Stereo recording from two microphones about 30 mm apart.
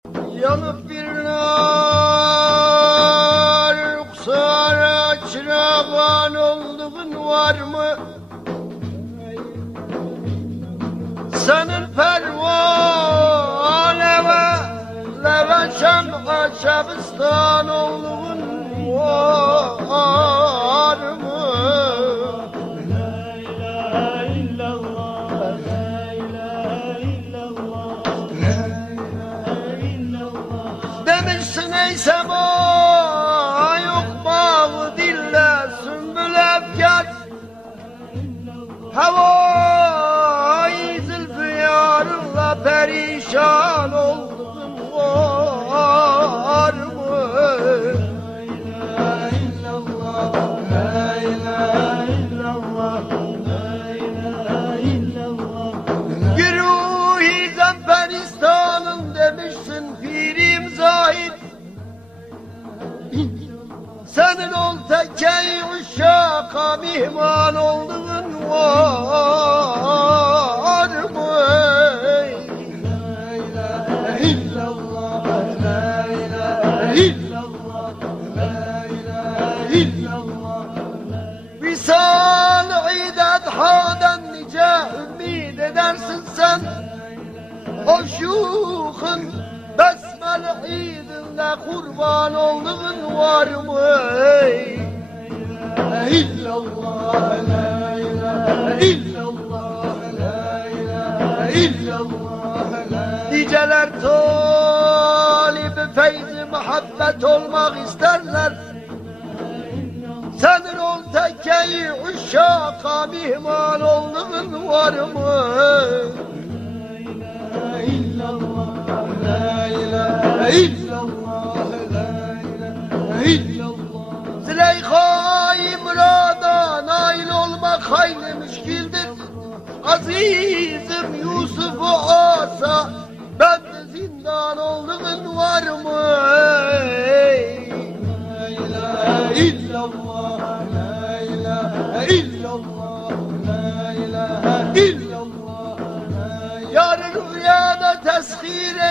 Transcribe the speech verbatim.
يغفر ruhsara çırağan olduğun var mı? Senin pervane ve leveşem Şebistan olduğun var mı? Demişsin ey sema yok bağı dille sümbül efkar havai zülfiyarınla perişan oldun var mı? Güruhi Zemferistan'ın demişsin pirim zahid senin ol tekke-i uşşaka mihman olduğun var mı? La ilahe illallah, la ilahe illallah, la ilahe illallah. Visal-i dedhaden nice ümid edersin sen aşuğun besmele idinle kurban olduğun var mı? La illallah, la ilahe illallah, la ilahe illallah. Niceler talib-i feyz-i muhabbet olmak isterler. Senin ol tekke-i uşşaka mihman olduğun var mı? La illallah, la ilahe illallah, la ilahe illallah. Züleyha-i murada nail olmak hayli müşkildir. Azizim Yusuf-u asa ben de zindan olduğun var mı? La ilahe illallah, la ilahe illallah, la ilahe illallah. Yarın rüyada teshir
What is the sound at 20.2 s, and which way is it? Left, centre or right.
Music, right.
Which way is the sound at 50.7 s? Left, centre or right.
Right.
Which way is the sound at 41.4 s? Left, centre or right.
Right.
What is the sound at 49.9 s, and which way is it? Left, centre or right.
Music, centre.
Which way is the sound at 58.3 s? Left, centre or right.
Right.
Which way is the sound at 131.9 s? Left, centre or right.
Right.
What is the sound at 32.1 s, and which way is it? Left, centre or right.
Music, right.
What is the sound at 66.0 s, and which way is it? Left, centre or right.
Music, right.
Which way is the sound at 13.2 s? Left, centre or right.
Right.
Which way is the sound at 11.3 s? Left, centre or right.
Right.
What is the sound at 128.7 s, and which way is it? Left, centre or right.
Music, right.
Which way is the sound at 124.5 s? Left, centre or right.
Right.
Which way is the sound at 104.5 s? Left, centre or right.
Right.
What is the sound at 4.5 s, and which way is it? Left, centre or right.
Music, right.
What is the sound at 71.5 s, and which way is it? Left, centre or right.
Music, right.